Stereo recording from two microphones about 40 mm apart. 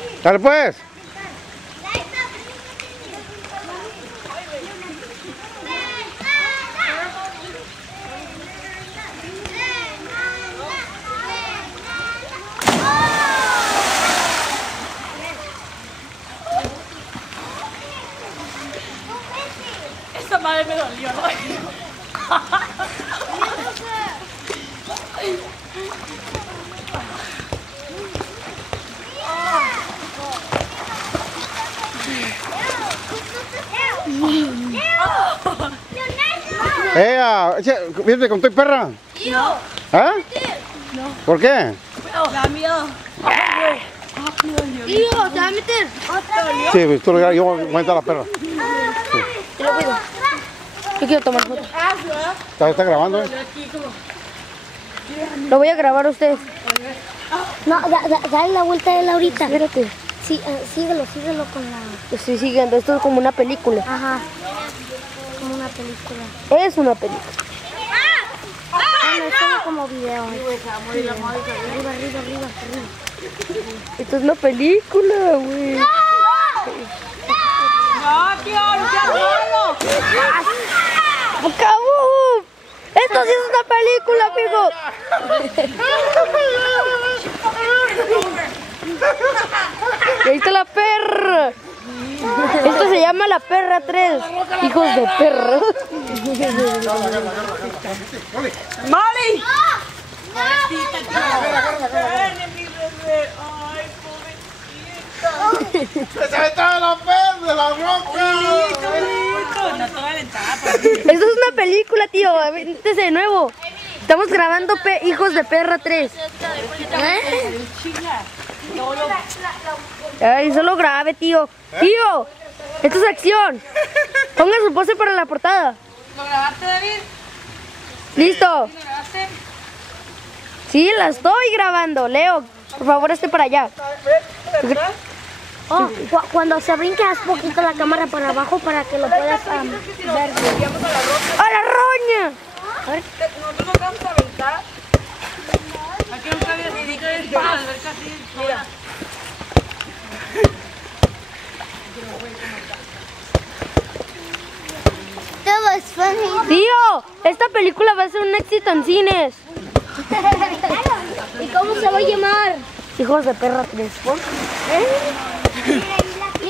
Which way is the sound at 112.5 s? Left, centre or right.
Right.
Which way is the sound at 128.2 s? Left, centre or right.
Centre.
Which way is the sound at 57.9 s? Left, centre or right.
Left.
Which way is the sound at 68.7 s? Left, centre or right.
Left.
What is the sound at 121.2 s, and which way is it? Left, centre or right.
Speech, right.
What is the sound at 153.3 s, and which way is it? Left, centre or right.
Rain on surface, centre.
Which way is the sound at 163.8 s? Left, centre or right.
Centre.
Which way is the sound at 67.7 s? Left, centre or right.
Centre.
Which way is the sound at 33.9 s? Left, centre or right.
Centre.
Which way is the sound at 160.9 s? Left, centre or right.
Centre.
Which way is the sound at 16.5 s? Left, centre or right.
Centre.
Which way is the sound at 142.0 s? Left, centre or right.
Centre.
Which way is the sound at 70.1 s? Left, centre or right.
Centre.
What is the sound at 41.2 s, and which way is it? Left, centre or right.
Speech, left.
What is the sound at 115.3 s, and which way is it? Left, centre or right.
Speech, centre.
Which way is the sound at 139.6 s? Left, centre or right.
Centre.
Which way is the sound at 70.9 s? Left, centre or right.
Left.